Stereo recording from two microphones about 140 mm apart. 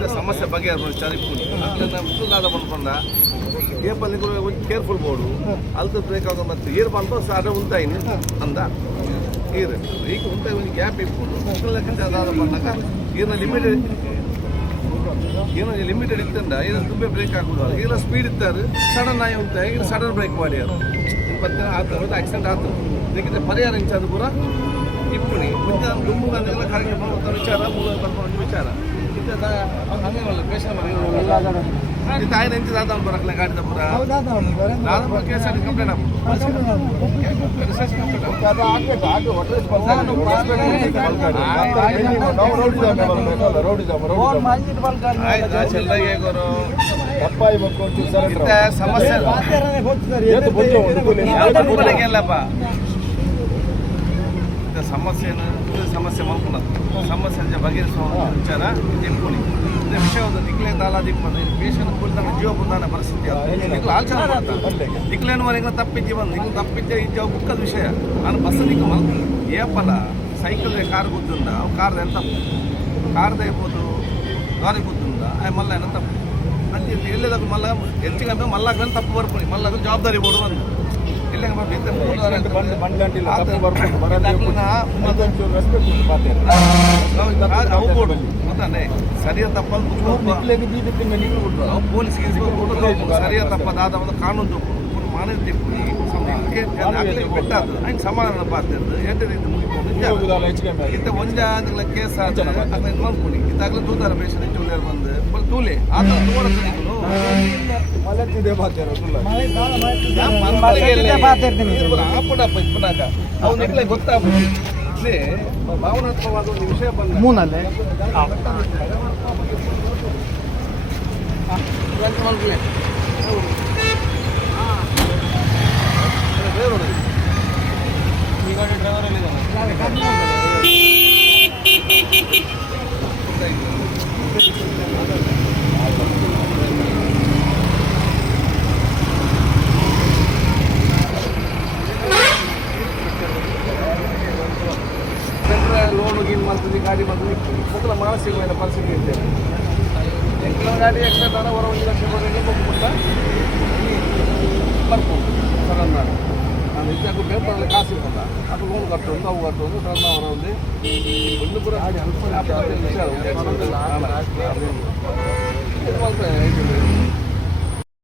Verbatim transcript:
సమస్య బగేరు చరిపుని అట్లా ముట్టుదాద పనుకొండ ఏ పని కేర్ఫుల్ ಬೋಡು ಅಲ್ತ ಬ್ರೇಕ್ ಆಗೋ ಮತ್ತೆ ಏರ್ ಬಂದು ಸಾಡ ಉಂಟಾಯಿ ಅಂದ ಈರ್ ಈಗ ಉಂಟಾಯಿ ಒಂದು ಗ್ಯಾಪ್ ಇಪ್ಪು ಲೆಕ್ಕದಾದ ಬಂದಾಗ ಈರ್ನ ಲಿಮಿಟೆಡ್ ಏನೋ ಲಿಮಿಟೆಡ್ ಇತ್ತಂಡ ಈಗ ತುಂಬಾ ಬ್ರೇಕ್ ಹಾಕೋದು ಈಗ ಸ್ಪೀಡ್ ಇತ್ತಾರೆ ಸಡನ್ ಆಗಿ ಉಂಟಾಯಿ ಈಗ ಸಡನ್ ಬ್ರೇಕ್ ಮಾಡ್ಯಾರು ಮತ್ತೆ ಆ ಥರದ ಆಕ್ಸಿಡೆಂಟ್ ಆಯ್ತು ಇದಕ್ಕೆ ಪರಿಹಾರ ಇಂಚಾದ ಪೂರ ಇಪ್ಪುನಿ ಮುಂಚೆ ನಾನು ದುಮ್ಮು ಬಂದೆಲ್ಲ ಕಾರ್ಯಕ್ರಮ ವಿಚಾರ ಮೂಲ ಬರ್ಕೊಂಡು ವಿಚಾರ ಇಂಥದ ಹಂಗೆ ಪೇಷಂಟ್ ಇದು ఆయన నుంచి దాదాపు బరకల గాడి దపురా దాదాపు కేసు అది కంప్లైంట్ అప్పుడు రిసర్చ్ కంప్లైంట్ అది ఆకే ఆకే వడ్రేస్ పల్కాడు రోడ్ జామ రోడ్ జామ రోడ్ మాంజిట్ పల్కాడు ఆ చెల్లయ్య గోరు ಅಪ್ಪಾಯಿ ಮಕ್ಕಳು ಸರ್ ಇಂತ ಸಮಸ್ಯೆ ಬಾತೇರನೆ ಹೋಗ್ತಾರೆ ಏನು ಬಂದು ಬಂದು ಎಲ್ಲಪ್ಪ ಇಂತ ಸಮಸ್ಯೆನ ಸಮಸ್ಯೆ ಮಾಡ್ಕೊಂಡ ಸಮಸ್ಯೆ ಬಗೆಹರಿಸುವ ವಿಚಾರ ತಿಳ್ಕೊಳ್ಳಿ ವಿಷಯದ ದಿಕ್ಲೇನ್ ದಾಲ ದಿಕ್ಕು ಪೇಷಂಟ್ ಕುಳಿತಾಗ ಜೀವ ಬಂದಾನ ಪರಿಸ್ಥಿತಿ ನಿಕ್ಲು ಆಲೋಚನೆ ಮಾಡ್ತಾರೆ ದಿಕ್ಲೇನು ವರೆಗೆ ತಪ್ಪಿದ್ದಿ ಬಂದು ನಿಮ್ಗೆ ತಪ್ಪಿದ್ದೆ ಇದ್ದ ಬುಕ್ಕದ ವಿಷಯ ನಾನು ಬಸ್ ದಿಕ್ಕು ಮಲ್ಕ ಏಪಲ್ಲ ಸೈಕಲ್ ಕಾರ್ ಗುದ್ದುಂದ ಕಾರ್ದ ಏನು ತಪ್ಪು ಕಾರ್ದ ಇರ್ಬೋದು ಗಾಡಿ ಗುದ್ದುಂದ ಮಲ್ಲ ಏನೋ ತಪ್ಪು ನಂಗೆ ಎಲ್ಲದಾಗ ಮಲ್ಲ ಹೆಚ್ಚಿಗಂತ ಮಲ್ಲಾಗ ತಪ್ಪು ಬರ್ಕೊಳ್ಳಿ ಮಲ್ಲಾಗ ಜವಾಬ್ದಾರಿ ಕೊಡು ಅಂತ ಇಲ್ಲ ಅವು ಕೊಡು ಗೊತ್ತಾನೆ ಸರಿಯ ತಪ್ಪಲ್ಲಿ ಪೊಲೀಸ್ ಸರಿಯ ತಪ್ಪದಾದ ಒಂದು ಕಾನೂನು ಮನೆ పెట్టాదు ఆయన సమాధానం పార్తారు ఏంటది ఇంత ಒಂಜಾದ ಕೇಸ್ ಅದನ್ನ ಮಾಡ್ಕೊಳ್ಳಿ ಇದಾಗಲೇ ತೂತಾರ ಪೇಷಂಟ್ ಚೂಲೇರ್ ಬಂದು ತೂಲೆ ಆತ ತೂರ ಕಣಿಗಳು ಮಲತ್ತಿದೆ ಬಾತ್ಯಾರ ತುಲ್ಲ ಮಲತ್ತಿದೆ ಬಾತ್ಯಾರ್ತೀನಿ ಆಪಡಪ್ಪ ಇಪ್ಪನಾಗ ಅವನು ಇಟ್ಲೆ ಗೊತ್ತಾಗ್ಬಿಟ್ಟು ಭಾವನಾತ್ಮಕವಾದ ಒಂದು ವಿಷಯ ಬಂದ ಮೂನಲ್ಲೇ ಈ ಗಾಡಿ ಡ್ರೈವರ್ ಅಲ್ಲಿ ಲೋನು ಗೀನ್ ಮಾಡ್ತೀವಿ ಗಾಡಿ ಮಾಡ್ತೀವಿ ಮೊದಲ ಮಾನಸಿಕమైన ಪರಿಸ್ಥಿತಿ ಇರ್ತೇವೆ ಎಂಕ್ಲ ಗಾಡಿ ಆಕ್ಸಿಡೆಂಟ್ ಆದ ಹೊರ ಒಂದು ಲಕ್ಷ ರೂಪಾಯಿ ಹೋಗ್ಬಿಟ್ಟ ಬರ್ಬೋದು ಸಡನ್ ಮಾಡಿ ನಾನು ಇದ್ದಾಗೂ ಪೇಪರಲ್ಲಿ ಕಾಸು ಇರ್ತಲ್ಲ ಅದು ಲೋನ್ ಕಟ್ಟೋದು ಅವು ಕಟ್ಟೋದು ಸಣ್ಣ ಹೊರ ಒಂದು ಒಂದು ಕೂಡ ವಿಚಾರ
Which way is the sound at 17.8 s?
15° left (ahead or behind).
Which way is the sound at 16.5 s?
10° left (ahead or behind).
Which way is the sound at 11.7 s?
15° left (ahead or behind).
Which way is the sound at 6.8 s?
15° left (ahead or behind).